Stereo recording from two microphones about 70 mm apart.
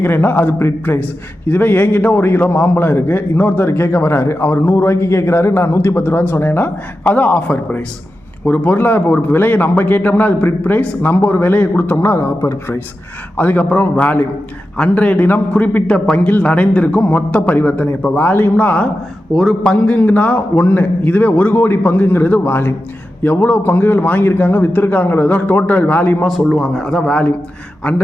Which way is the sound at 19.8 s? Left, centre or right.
Left.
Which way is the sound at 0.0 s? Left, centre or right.
Left.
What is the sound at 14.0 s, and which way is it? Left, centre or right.
A man's voice, left.